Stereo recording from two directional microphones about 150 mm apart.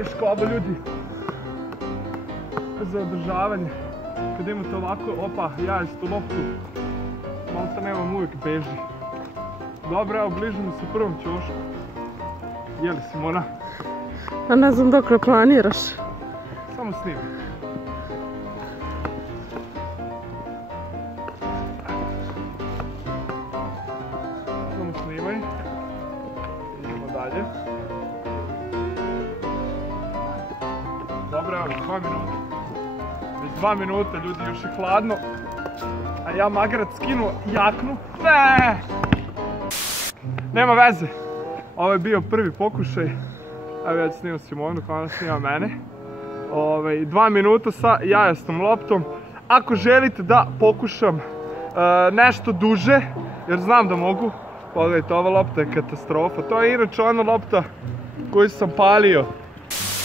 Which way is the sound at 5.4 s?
15° right (ahead or behind).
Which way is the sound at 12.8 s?
15° right (ahead or behind).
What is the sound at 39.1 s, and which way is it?
Music, 10° right (ahead or behind).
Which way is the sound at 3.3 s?
10° right (ahead or behind).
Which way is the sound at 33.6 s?
5° right (ahead or behind).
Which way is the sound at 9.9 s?
15° right (ahead or behind).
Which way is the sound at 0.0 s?
15° right (ahead or behind).